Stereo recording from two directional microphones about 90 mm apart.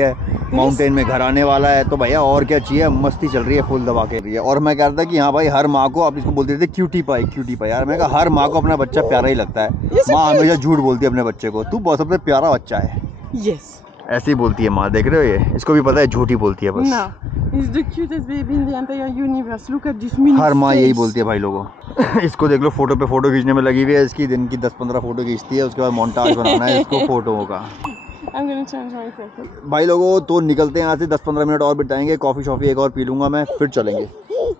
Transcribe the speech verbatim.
Mountain में घर आने वाला है, तो भैया और क्या चाहिए, मस्ती चल रही है फुल दबा के। और मैं कह रहा था कि हाँ भाई हर माँ को, आप इसको बोलते थे क्यूटी पाई क्यूटी पाई, यार मैं कहा हर माँ को अपना बच्चा प्यारा ही लगता है। माँ हमेशा झूठ बोलती है अपने बच्चे को, तू बहुत सबसे प्यारा बच्चा है, यस ऐसे ही बोलती है माँ। देख रहे हो ये, इसको भी पता है झूठी बोलती है बस। हर माँ यही बोलती है भाई लोगों। इसको देख लो फोटो पे फोटो खींचने में लगी हुई है, इसकी दिन की दस पंद्रह फोटो खींचती है, उसके बाद मोन्टाज बनाना है इसको फोटो का। भाई लोगों तो निकलते हैं यहाँ से, दस पंद्रह मिनट और बिताएंगे, कॉफी शॉफी एक और पी लूंगा मैं, फिर चलेंगे।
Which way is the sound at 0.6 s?
30° right (ahead or behind).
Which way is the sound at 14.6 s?
10° right (ahead or behind).